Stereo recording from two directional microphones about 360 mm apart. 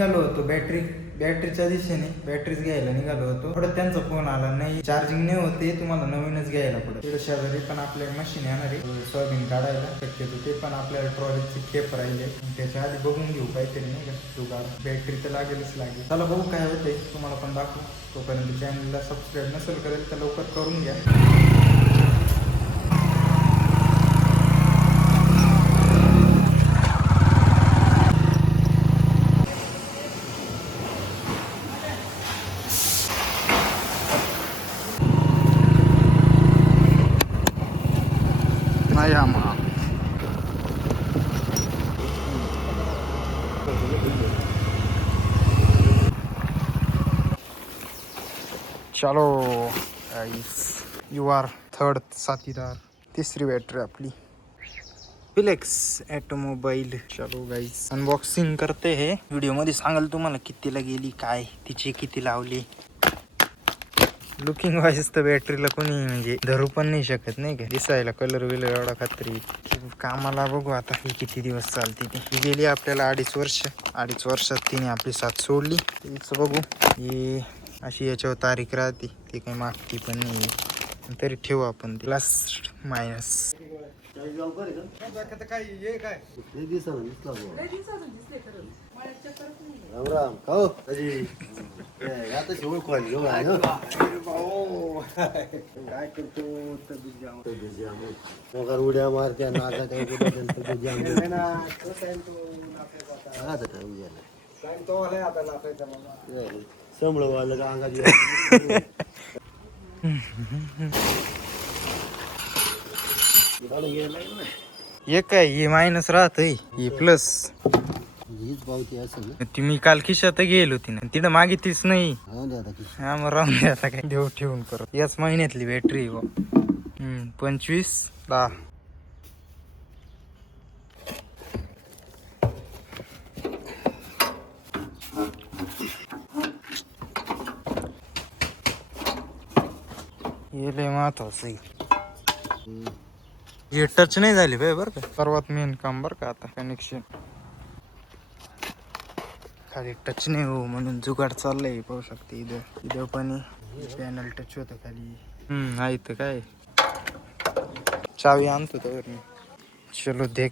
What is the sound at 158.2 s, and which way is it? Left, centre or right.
Speech, centre.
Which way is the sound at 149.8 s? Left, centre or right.
Centre.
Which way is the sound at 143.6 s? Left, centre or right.
Centre.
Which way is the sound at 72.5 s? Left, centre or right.
Centre.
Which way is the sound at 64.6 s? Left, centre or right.
Centre.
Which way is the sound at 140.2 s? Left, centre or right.
Centre.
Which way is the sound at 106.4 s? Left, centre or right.
Centre.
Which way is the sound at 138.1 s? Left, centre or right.
Left.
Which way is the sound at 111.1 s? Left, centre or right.
Left.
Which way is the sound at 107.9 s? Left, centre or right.
Centre.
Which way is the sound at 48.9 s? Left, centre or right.
Centre.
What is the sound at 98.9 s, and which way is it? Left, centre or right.
Speech, centre.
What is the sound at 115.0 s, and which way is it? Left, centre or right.
Speech, centre.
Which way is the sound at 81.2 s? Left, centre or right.
Centre.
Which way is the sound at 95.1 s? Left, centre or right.
Centre.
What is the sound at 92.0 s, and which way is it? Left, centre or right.
Speech, centre.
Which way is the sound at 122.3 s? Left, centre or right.
Left.